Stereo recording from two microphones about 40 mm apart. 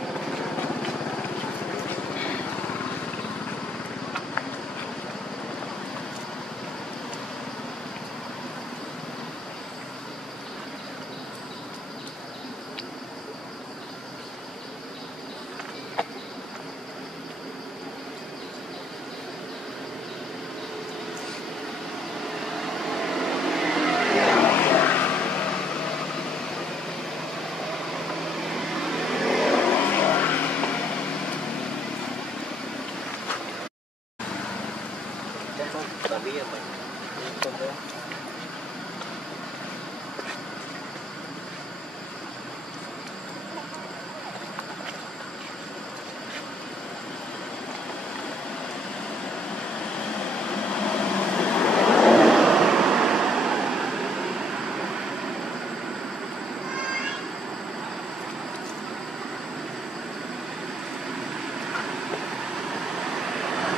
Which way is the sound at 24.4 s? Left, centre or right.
Left.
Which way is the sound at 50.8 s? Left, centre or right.
Left.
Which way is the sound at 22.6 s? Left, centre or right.
Centre.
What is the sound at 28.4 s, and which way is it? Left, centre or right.
Vehicle, centre.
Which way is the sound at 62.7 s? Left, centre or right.
Centre.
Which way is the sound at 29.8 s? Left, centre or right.
Left.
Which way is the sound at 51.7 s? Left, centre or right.
Centre.